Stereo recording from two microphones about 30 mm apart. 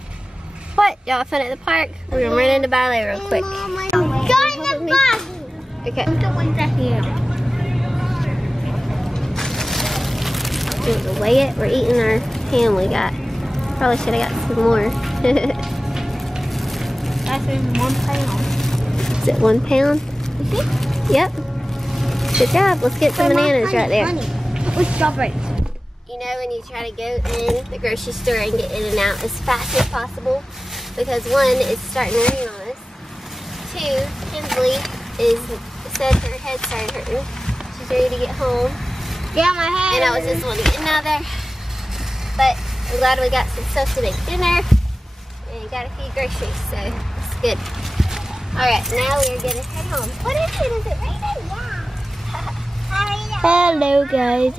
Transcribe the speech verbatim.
What? Y'all fun at the park? We're gonna run into ballet real quick. Go in the bus! Okay. We're gonna weigh it. We're eating our ham we got. Probably should have got some more. That's in one pound. Is it one pound? Mm-hmm. Yep. Good job. Let's get some Wait, bananas right there. With strawberries. You know when you try to go in the grocery store and get in and out as fast as possible? Because one, it's starting to rain on us. Two, Kinsley is said her head started hurting. She's ready to get home. Yeah, my head. And I was just wanting to get out there. But I'm glad we got some stuff to make dinner. And got a few groceries, so it's good. Alright, now we're gonna head home. What is it? Is it raining? Yeah. Hello guys,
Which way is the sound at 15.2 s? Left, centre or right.
Left.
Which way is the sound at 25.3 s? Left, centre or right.
Right.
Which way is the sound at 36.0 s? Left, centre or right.
Left.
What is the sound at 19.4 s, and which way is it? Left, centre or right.
Speech, centre.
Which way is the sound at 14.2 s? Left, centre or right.
Centre.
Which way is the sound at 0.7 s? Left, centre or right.
Centre.